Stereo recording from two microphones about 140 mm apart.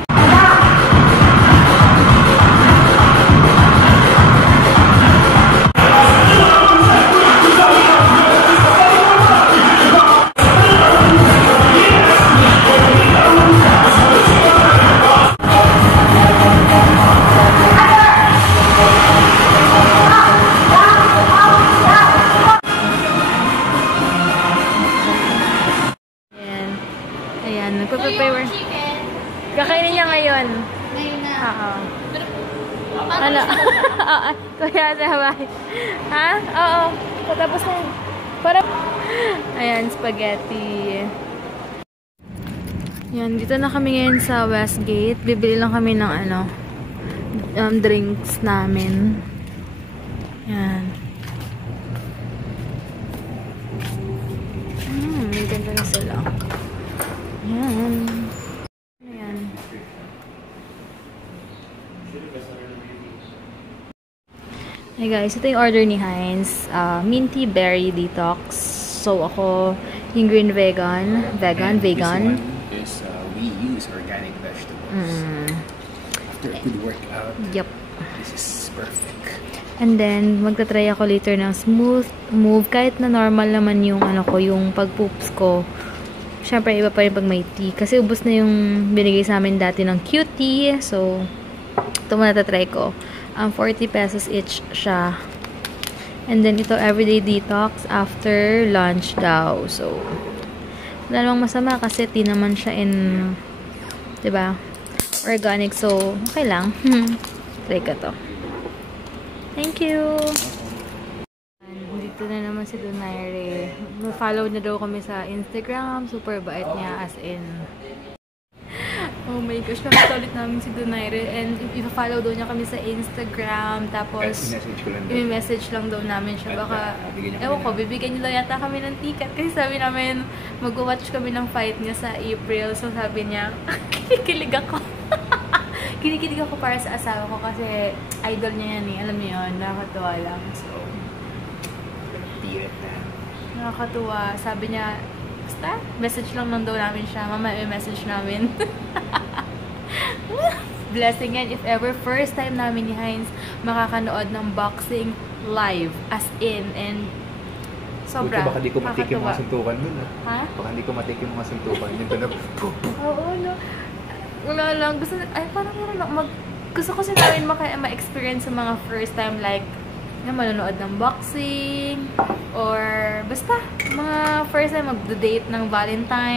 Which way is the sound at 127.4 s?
Centre (ahead or behind).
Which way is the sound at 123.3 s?
Centre (ahead or behind).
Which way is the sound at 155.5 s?
Centre (ahead or behind).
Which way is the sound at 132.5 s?
5° right (ahead or behind).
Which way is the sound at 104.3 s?
Centre (ahead or behind).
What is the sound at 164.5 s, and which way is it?
A woman's voice, 5° left (ahead or behind).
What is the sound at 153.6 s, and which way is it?
A woman's voice, 5° left (ahead or behind).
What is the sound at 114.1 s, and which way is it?
A woman's voice, 5° left (ahead or behind).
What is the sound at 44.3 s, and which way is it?
Speech, 5° right (ahead or behind).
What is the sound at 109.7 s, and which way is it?
Speech, centre (ahead or behind).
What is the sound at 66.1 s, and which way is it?
Speech, 5° left (ahead or behind).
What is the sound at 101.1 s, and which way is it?
Speech, 5° right (ahead or behind).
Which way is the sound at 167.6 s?
10° left (ahead or behind).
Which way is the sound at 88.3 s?
5° right (ahead or behind).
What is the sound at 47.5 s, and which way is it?
A woman's voice, 20° right (ahead or behind).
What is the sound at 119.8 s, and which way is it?
A woman's voice, 10° left (ahead or behind).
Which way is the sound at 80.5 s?
5° right (ahead or behind).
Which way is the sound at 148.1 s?
5° left (ahead or behind).